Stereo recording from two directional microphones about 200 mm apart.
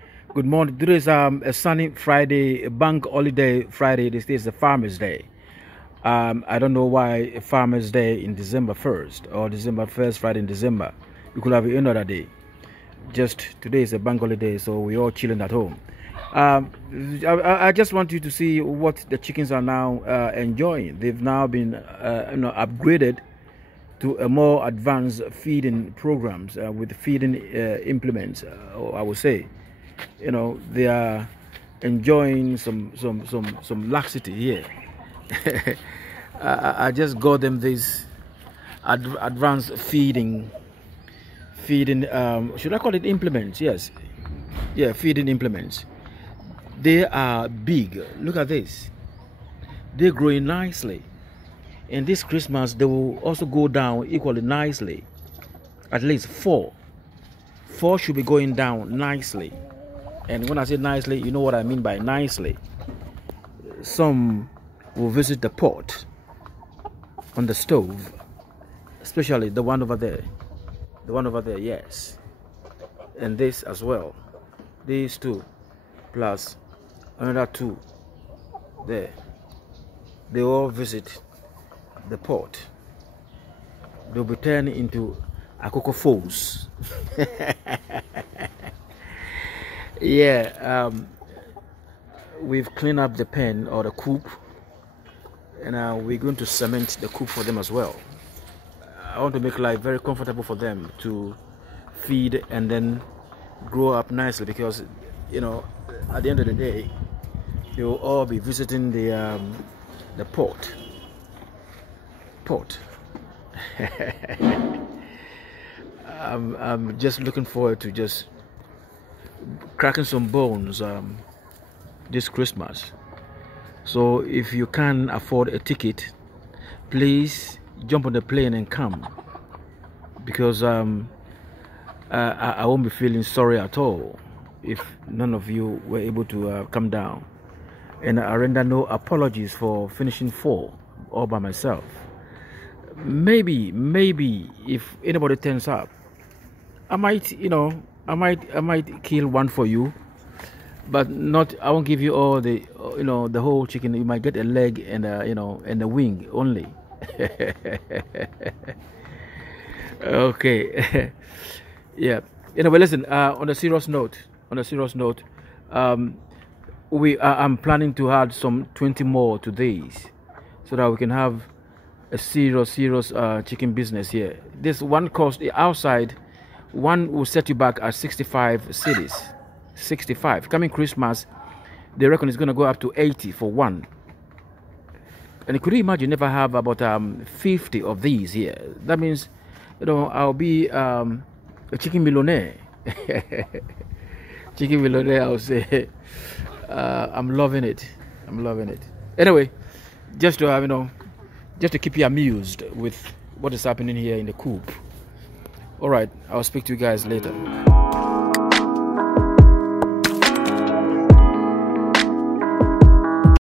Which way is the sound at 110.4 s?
10° left (ahead or behind).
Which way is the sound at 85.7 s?
5° left (ahead or behind).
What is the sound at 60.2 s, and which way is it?
Speech, 5° right (ahead or behind).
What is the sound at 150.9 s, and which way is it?
Speech, centre (ahead or behind).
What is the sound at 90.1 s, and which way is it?
Speech, 10° left (ahead or behind).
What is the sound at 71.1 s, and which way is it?
Speech, centre (ahead or behind).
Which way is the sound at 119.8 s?
10° left (ahead or behind).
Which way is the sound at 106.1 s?
Centre (ahead or behind).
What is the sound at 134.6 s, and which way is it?
Speech, 5° right (ahead or behind).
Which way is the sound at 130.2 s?
15° left (ahead or behind).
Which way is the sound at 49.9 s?
5° left (ahead or behind).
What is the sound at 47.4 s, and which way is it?
Speech, centre (ahead or behind).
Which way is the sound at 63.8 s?
10° left (ahead or behind).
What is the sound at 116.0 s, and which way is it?
Speech, 5° left (ahead or behind).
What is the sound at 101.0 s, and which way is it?
Speech, 10° left (ahead or behind).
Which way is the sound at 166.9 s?
5° left (ahead or behind).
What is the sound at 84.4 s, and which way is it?
Speech, 5° left (ahead or behind).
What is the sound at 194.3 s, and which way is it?
Speech, 5° right (ahead or behind).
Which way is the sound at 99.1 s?
5° right (ahead or behind).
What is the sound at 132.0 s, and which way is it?
Speech, 5° left (ahead or behind).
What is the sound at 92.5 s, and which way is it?
Speech, 20° left (ahead or behind).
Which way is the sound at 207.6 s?
Centre (ahead or behind).